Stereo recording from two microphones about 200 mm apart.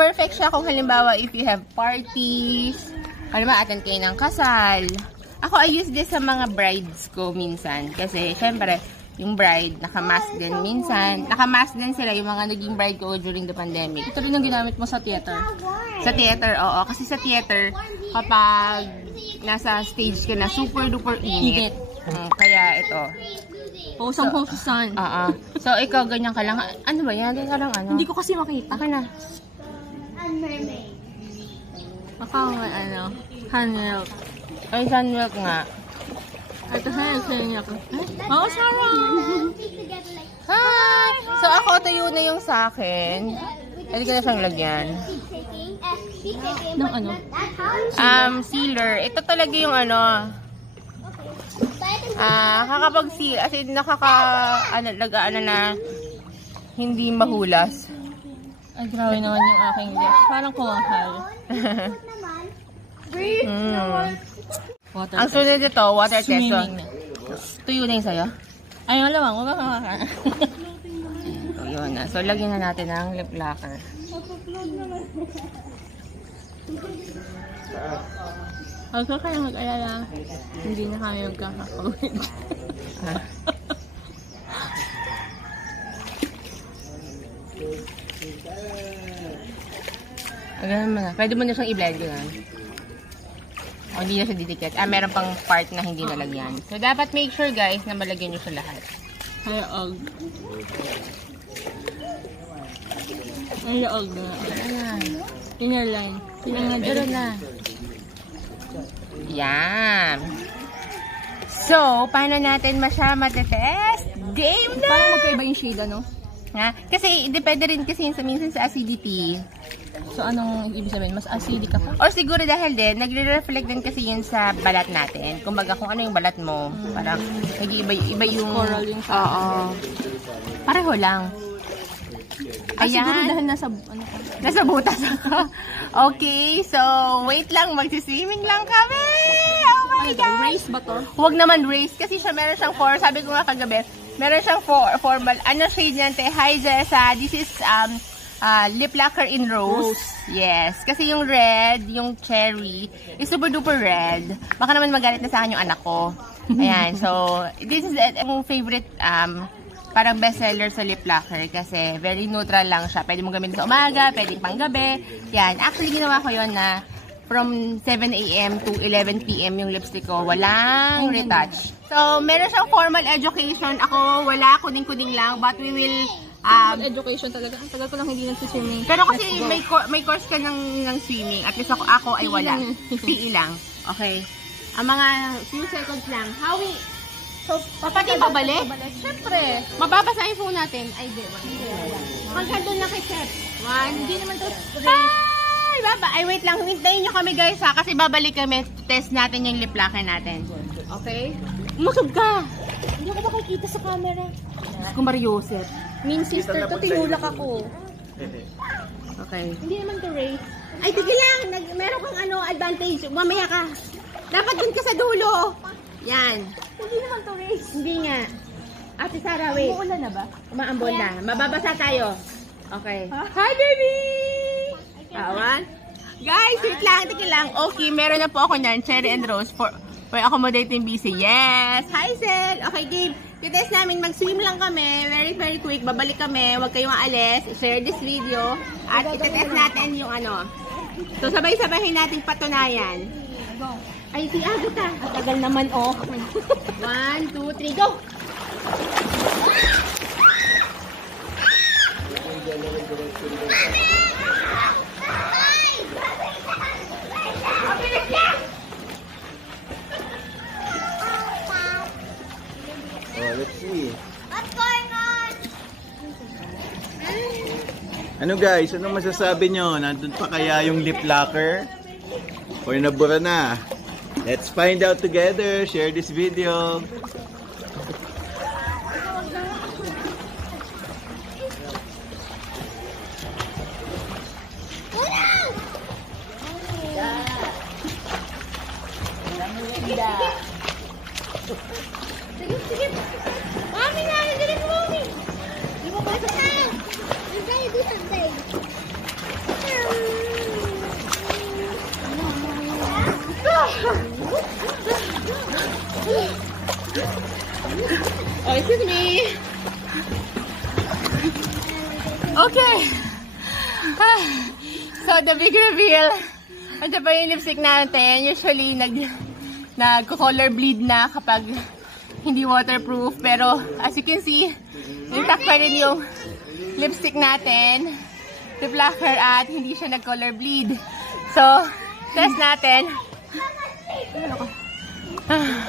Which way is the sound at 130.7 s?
15° left (ahead or behind).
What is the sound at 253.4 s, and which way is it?
Speech, 45° left (ahead or behind).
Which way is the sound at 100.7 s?
35° left (ahead or behind).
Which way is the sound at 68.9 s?
30° right (ahead or behind).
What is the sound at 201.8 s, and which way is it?
Speech, centre (ahead or behind).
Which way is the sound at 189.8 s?
5° left (ahead or behind).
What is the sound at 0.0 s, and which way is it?
A woman's voice, 20° left (ahead or behind).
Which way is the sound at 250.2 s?
40° left (ahead or behind).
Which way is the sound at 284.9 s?
30° left (ahead or behind).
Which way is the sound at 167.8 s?
10° left (ahead or behind).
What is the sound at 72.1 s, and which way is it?
Speech, 10° left (ahead or behind).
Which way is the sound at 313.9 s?
20° left (ahead or behind).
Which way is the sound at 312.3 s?
15° left (ahead or behind).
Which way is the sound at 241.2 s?
10° left (ahead or behind).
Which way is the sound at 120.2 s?
20° right (ahead or behind).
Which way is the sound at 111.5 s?
10° left (ahead or behind).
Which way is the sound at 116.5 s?
10° left (ahead or behind).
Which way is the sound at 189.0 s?
15° right (ahead or behind).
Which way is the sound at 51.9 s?
15° left (ahead or behind).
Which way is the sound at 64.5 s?
20° right (ahead or behind).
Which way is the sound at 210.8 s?
15° left (ahead or behind).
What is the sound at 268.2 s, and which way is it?
Speech, 5° right (ahead or behind).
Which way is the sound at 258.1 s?
Centre (ahead or behind).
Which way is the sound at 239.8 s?
10° left (ahead or behind).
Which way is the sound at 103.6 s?
20° right (ahead or behind).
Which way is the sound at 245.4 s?
10° right (ahead or behind).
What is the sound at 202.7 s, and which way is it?
Horse, 40° right (ahead or behind).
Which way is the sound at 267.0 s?
45° left (ahead or behind).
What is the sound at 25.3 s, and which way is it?
Speech, 15° right (ahead or behind).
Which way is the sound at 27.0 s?
15° left (ahead or behind).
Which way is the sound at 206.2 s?
20° right (ahead or behind).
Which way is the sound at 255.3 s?
45° left (ahead or behind).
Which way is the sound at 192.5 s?
Centre (ahead or behind).